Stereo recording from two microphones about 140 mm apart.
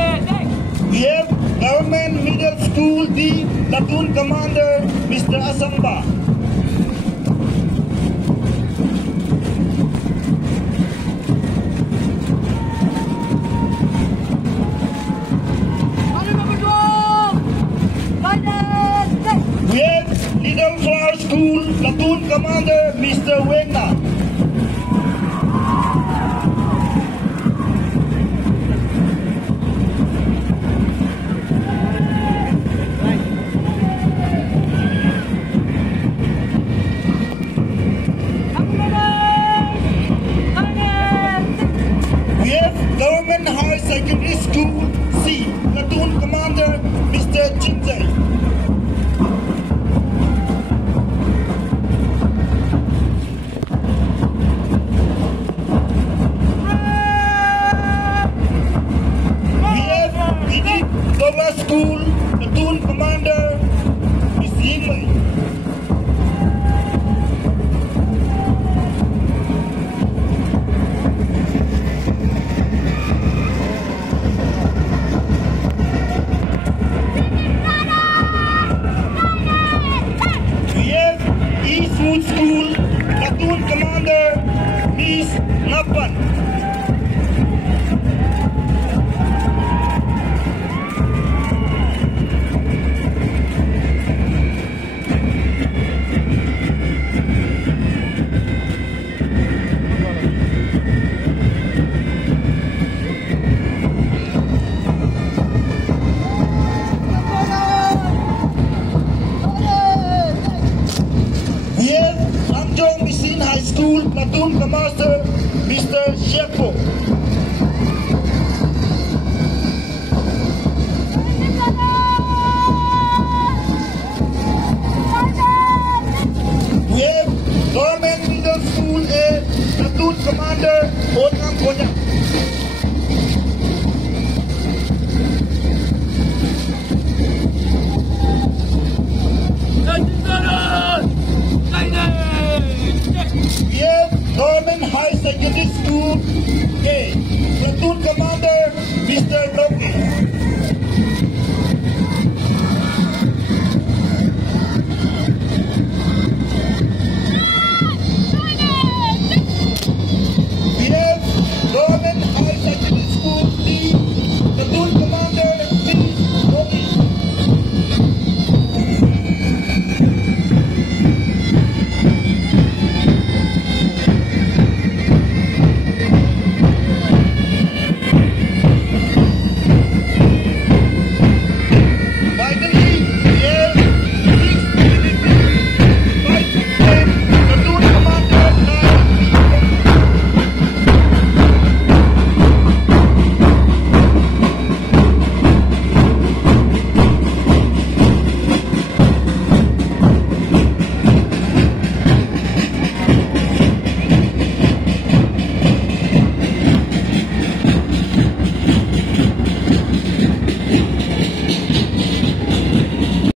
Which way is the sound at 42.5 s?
60° left (ahead or behind).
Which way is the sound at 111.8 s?
40° left (ahead or behind).